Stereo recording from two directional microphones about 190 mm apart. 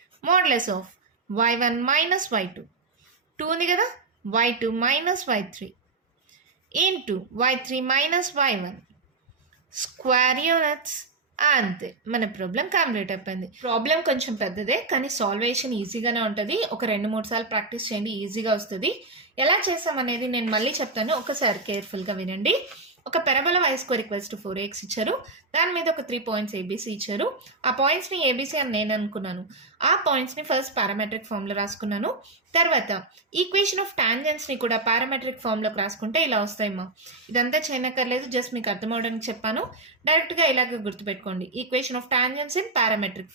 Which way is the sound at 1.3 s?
40° right (ahead or behind).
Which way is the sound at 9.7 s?
45° right (ahead or behind).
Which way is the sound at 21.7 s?
30° right (ahead or behind).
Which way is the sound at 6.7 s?
40° right (ahead or behind).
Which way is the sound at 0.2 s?
45° right (ahead or behind).